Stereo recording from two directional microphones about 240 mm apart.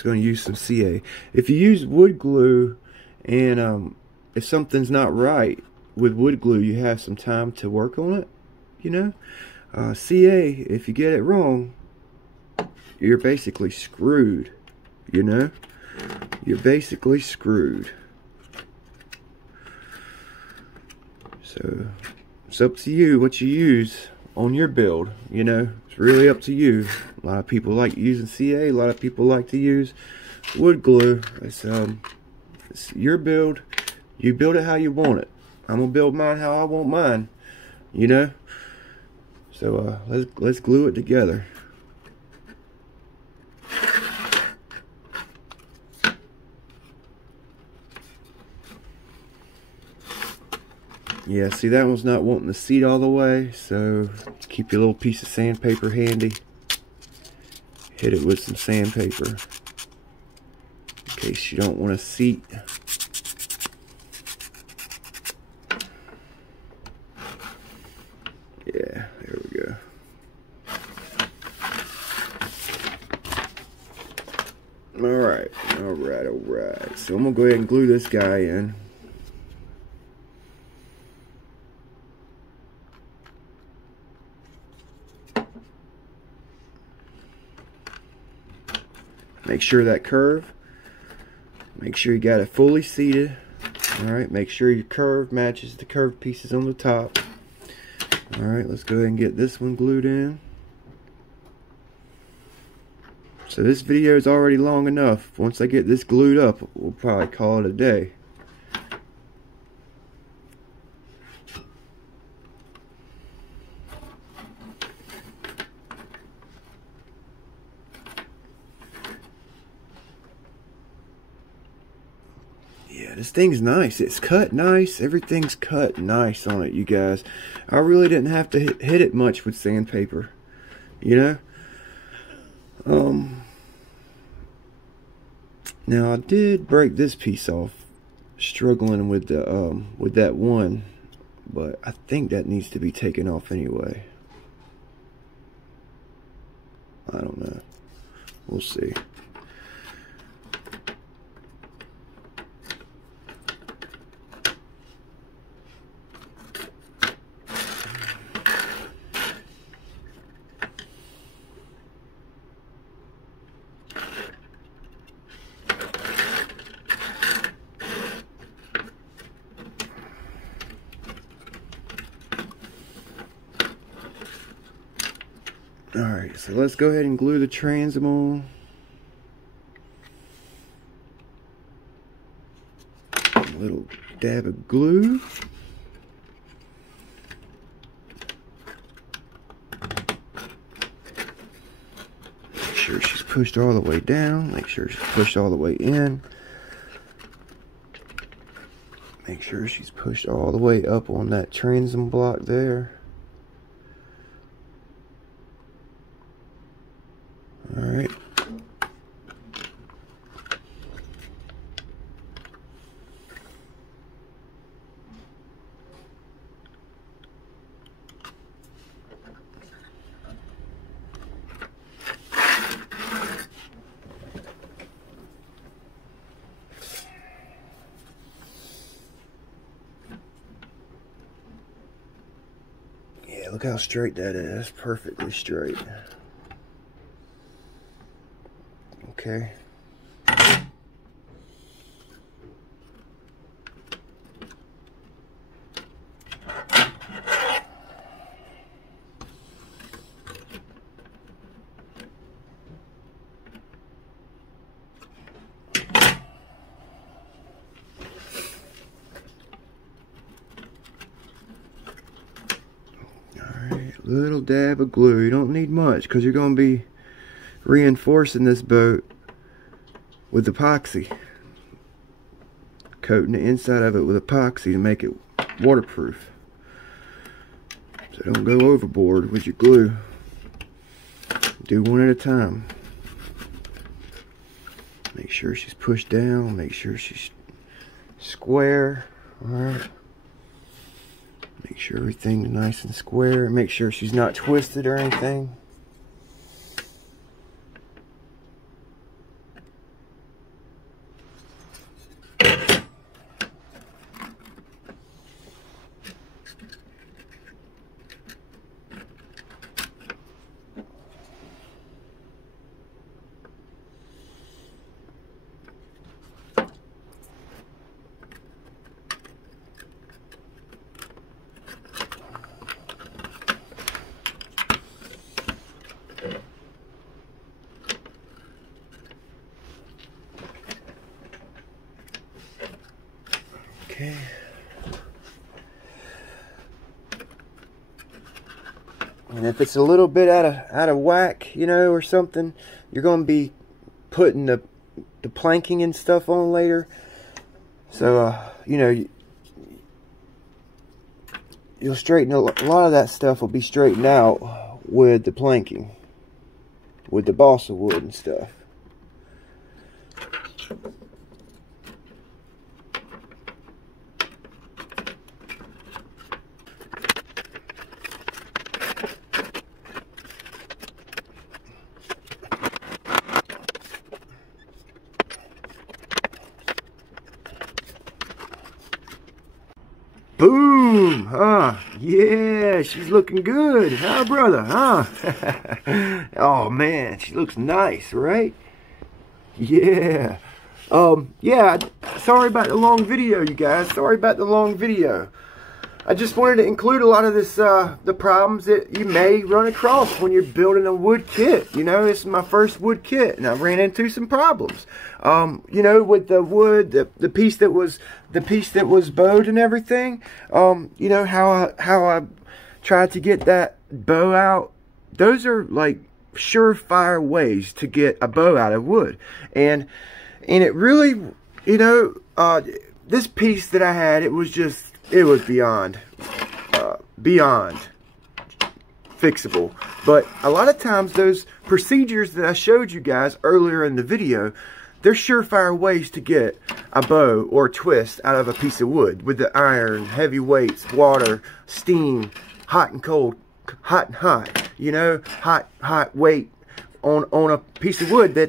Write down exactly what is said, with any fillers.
It's going to use some C A. If you use wood glue and um, if something's not right with wood glue, you have some time to work on it, you know. Uh, C A, if you get it wrong, you're basically screwed, you know. You're basically screwed. So it's up to you what you use on your build, you know. It's really up to you. A lot of people like using C A. A lot of people like to use wood glue. It's um, it's your build. You build it how you want it. I'm gonna build mine how I want mine, you know. So uh, let's let's glue it together. Yeah, see, that one's not wanting to seat all the way, so keep your little piece of sandpaper handy. Hit it with some sandpaper in case you don't want to seat. Yeah, there we go. Alright, alright, alright. So I'm going to go ahead and glue this guy in. Make sure that curve, make sure you got it fully seated. Alright, make sure your curve matches the curved pieces on the top. Alright, let's go ahead and get this one glued in. So this video is already long enough. Once I get this glued up, we'll probably call it a day. Yeah, this thing's nice. It's cut nice. Everything's cut nice on it, you guys. I really didn't have to hit, hit it much with sandpaper, you know. Um. Now I did break this piece off, struggling with the um with that one, but I think that needs to be taken off anyway. I don't know. We'll see. Alright, so let's go ahead and glue the transom on. A little dab of glue. Make sure she's pushed all the way down. Make sure she's pushed all the way in. Make sure she's pushed all the way up on that transom block there. Alright. Yeah, look how straight that is. Perfectly straight. Okay. Little dab of glue. You don't need much because you're going to be reinforcing this boat with epoxy, coating the inside of it with epoxy to make it waterproof, so don't go overboard with your glue. Do one at a time. Make sure she's pushed down, make sure she's square. Alright, make sure everything's nice and square. Make sure she's not twisted or anything. Okay. And if it's a little bit out of out of whack, you know, or something, you're going to be putting the the planking and stuff on later. So, uh, you know, you'll straighten a lot of that stuff will be straightened out with the planking, with the balsa wood and stuff. Boom! Huh? Yeah, she's looking good, huh, brother? Huh? Oh man, she looks nice, right? Yeah. Um. Yeah. Sorry about the long video, you guys. Sorry about the long video. I just wanted to include a lot of this, uh, the problems that you may run across when you're building a wood kit. You know, this is my first wood kit, and I ran into some problems. Um, you know, with the wood, the, the piece that was, the piece that was bowed and everything. Um, you know, how I, how I tried to get that bow out. Those are like surefire ways to get a bow out of wood. And, and it really, you know, uh, this piece that I had, it was just, it was beyond, uh, beyond fixable. But a lot of times those procedures that I showed you guys earlier in the video, they're surefire ways to get a bow or a twist out of a piece of wood with the iron, heavy weights, water, steam, hot and cold, hot and hot, you know, hot, hot weight on, on a piece of wood that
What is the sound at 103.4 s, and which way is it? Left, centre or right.
Speech, right.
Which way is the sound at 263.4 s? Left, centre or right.
Right.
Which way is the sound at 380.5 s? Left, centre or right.
Centre.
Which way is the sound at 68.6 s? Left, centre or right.
Right.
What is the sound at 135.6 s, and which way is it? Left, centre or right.
Speech, right.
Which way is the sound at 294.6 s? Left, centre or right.
Centre.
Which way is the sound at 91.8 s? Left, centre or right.
Right.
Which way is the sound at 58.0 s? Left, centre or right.
Right.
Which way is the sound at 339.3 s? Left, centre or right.
Centre.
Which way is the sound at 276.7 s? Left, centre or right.
Right.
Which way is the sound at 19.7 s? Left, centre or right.
Right.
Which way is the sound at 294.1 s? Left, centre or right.
Centre.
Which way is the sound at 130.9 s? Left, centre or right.
Right.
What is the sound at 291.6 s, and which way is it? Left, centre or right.
Speech, right.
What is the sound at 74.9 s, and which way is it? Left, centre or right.
Speech, right.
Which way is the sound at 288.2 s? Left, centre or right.
Centre.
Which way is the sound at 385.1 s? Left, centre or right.
Centre.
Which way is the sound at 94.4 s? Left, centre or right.
Right.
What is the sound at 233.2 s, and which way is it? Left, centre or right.
Speech, centre.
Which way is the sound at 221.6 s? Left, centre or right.
Centre.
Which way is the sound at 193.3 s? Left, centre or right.
Right.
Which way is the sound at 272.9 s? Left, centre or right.
Right.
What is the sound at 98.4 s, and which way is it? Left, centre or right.
Speech, right.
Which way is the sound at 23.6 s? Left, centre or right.
Right.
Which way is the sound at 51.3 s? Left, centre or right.
Right.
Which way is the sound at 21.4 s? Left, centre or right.
Right.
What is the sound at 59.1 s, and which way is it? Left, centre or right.
Rub, centre.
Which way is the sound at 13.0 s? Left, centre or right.
Right.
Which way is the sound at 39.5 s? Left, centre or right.
Right.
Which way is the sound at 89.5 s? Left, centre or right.
Right.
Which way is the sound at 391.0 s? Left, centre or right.
Centre.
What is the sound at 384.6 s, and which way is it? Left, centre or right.
Bleat, centre.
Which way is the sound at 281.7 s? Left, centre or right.
Right.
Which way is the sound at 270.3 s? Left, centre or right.
Right.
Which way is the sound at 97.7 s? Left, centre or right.
Right.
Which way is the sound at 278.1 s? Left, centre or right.
Right.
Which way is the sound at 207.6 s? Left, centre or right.
Right.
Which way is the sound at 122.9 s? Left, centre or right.
Right.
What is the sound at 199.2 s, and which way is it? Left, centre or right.
Speech, centre.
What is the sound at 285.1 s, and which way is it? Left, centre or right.
Speech, right.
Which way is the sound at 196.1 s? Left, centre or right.
Centre.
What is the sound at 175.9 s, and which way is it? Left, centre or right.
Speech, right.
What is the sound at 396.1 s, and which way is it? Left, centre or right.
Speech, centre.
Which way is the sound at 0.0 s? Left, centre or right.
Right.